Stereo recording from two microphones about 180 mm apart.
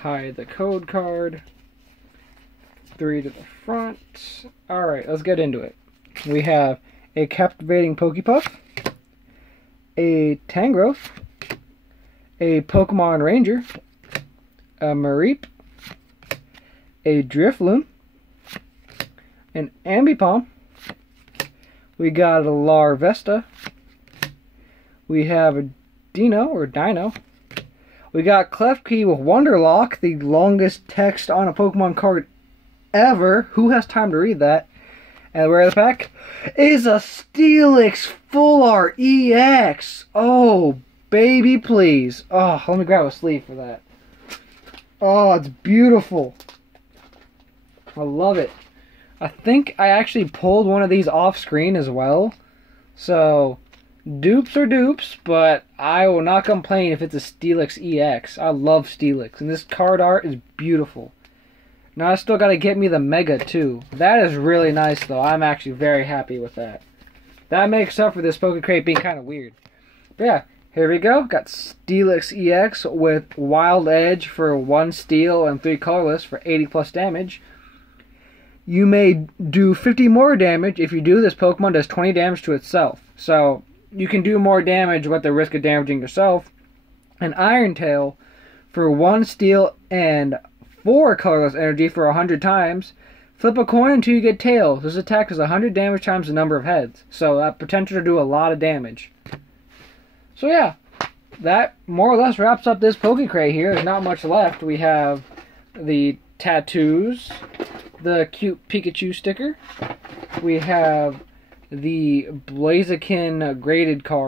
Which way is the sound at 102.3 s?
30° left (ahead or behind).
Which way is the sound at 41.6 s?
65° left (ahead or behind).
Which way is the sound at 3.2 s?
55° left (ahead or behind).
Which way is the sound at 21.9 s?
70° left (ahead or behind).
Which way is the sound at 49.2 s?
55° left (ahead or behind).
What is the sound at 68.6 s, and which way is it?
Speech, 65° left (ahead or behind).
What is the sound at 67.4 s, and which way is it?
Speech, 55° left (ahead or behind).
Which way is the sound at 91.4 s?
60° left (ahead or behind).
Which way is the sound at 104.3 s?
45° left (ahead or behind).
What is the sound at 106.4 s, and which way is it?
Speech, 50° left (ahead or behind).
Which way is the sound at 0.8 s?
50° left (ahead or behind).